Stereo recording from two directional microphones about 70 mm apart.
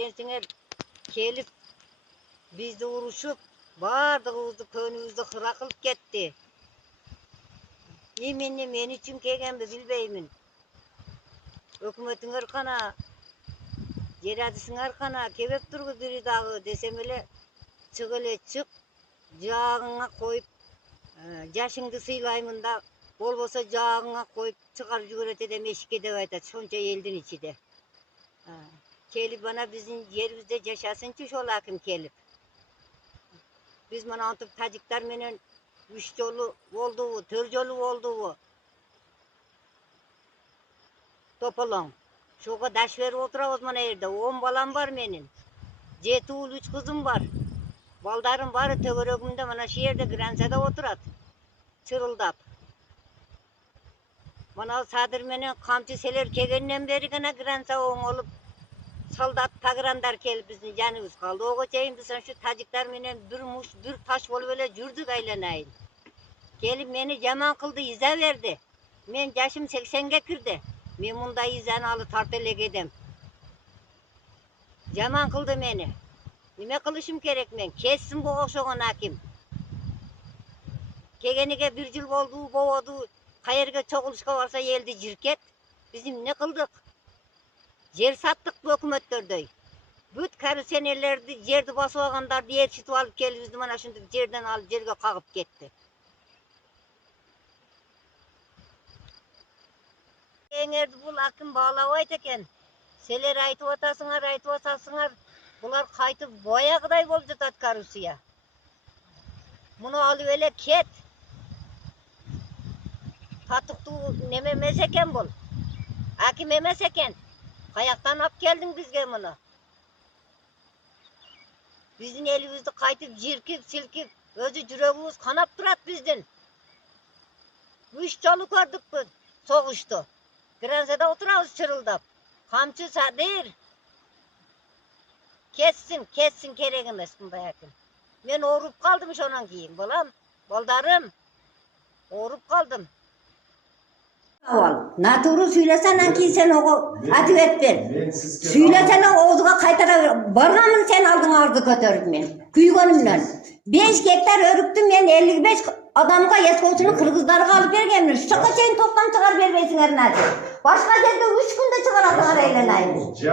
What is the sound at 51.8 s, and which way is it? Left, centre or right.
Speech, centre.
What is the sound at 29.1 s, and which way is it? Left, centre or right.
Speech, right.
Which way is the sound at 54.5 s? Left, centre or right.
Centre.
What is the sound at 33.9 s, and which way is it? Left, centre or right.
Speech, right.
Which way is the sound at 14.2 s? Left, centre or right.
Right.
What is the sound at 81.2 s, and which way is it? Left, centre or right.
Speech, centre.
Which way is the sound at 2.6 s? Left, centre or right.
Right.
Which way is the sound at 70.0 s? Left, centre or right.
Right.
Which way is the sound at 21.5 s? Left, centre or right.
Right.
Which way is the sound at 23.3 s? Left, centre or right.
Right.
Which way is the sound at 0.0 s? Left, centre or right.
Right.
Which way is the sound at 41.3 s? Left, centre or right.
Right.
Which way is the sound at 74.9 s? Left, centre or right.
Centre.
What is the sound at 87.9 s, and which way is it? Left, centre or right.
Speech, centre.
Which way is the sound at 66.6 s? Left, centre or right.
Right.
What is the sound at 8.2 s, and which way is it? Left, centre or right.
Speech, right.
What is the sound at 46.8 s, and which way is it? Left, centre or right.
Speech, centre.